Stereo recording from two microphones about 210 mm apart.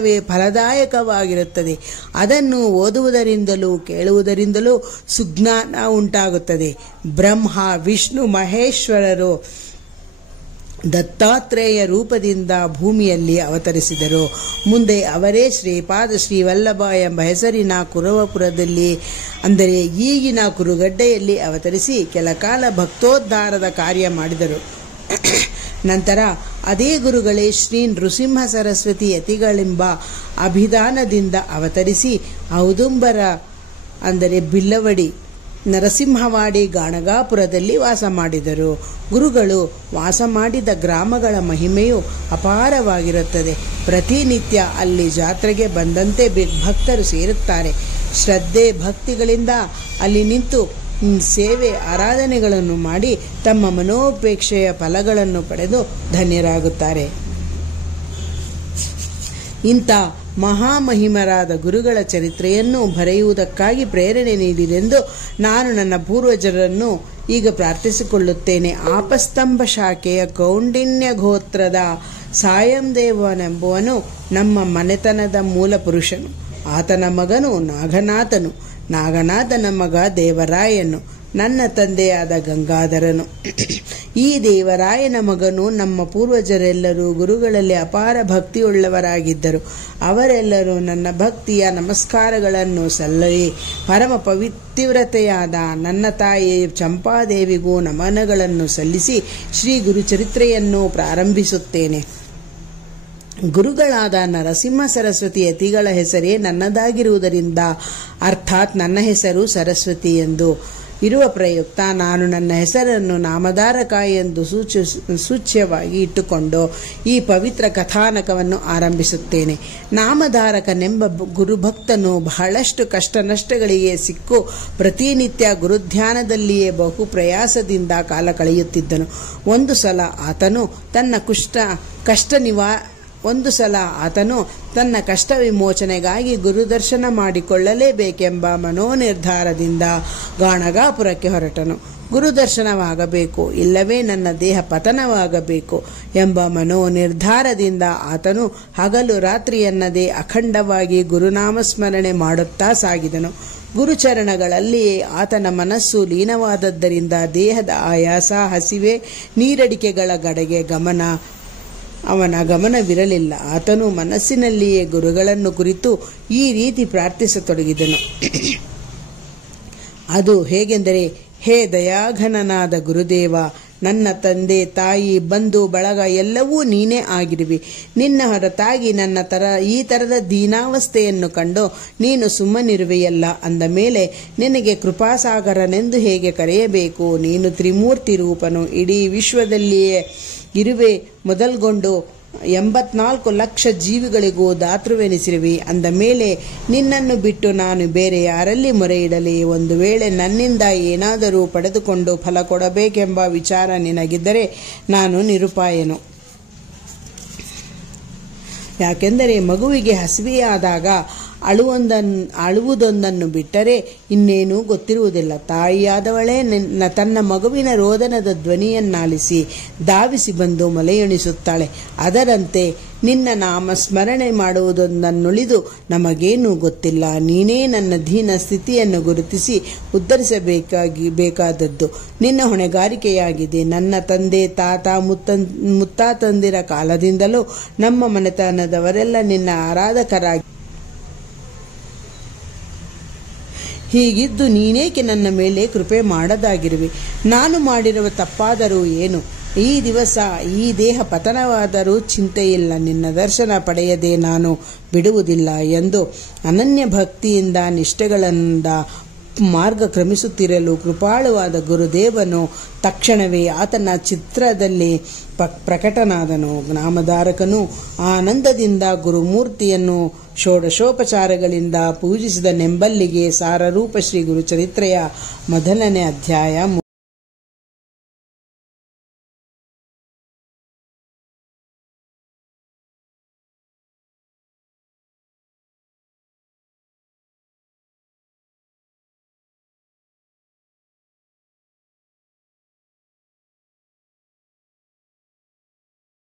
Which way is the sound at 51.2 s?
40° right (ahead or behind).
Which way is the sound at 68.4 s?
50° right (ahead or behind).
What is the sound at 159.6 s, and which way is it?
A man's voice, 45° right (ahead or behind).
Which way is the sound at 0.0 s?
45° right (ahead or behind).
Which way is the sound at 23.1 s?
45° right (ahead or behind).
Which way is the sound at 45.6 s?
45° right (ahead or behind).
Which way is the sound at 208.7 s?
35° right (ahead or behind).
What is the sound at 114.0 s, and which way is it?
Speech, 45° right (ahead or behind).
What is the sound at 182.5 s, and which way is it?
Speech, 45° right (ahead or behind).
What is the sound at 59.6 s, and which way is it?
Speech, 45° right (ahead or behind).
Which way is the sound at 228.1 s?
35° right (ahead or behind).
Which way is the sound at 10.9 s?
45° right (ahead or behind).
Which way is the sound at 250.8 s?
35° right (ahead or behind).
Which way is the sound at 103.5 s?
40° right (ahead or behind).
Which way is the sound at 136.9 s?
45° right (ahead or behind).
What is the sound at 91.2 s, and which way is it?
Speech, 50° right (ahead or behind).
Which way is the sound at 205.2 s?
40° right (ahead or behind).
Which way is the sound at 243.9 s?
35° right (ahead or behind).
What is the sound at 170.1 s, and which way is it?
A man's voice, 40° right (ahead or behind).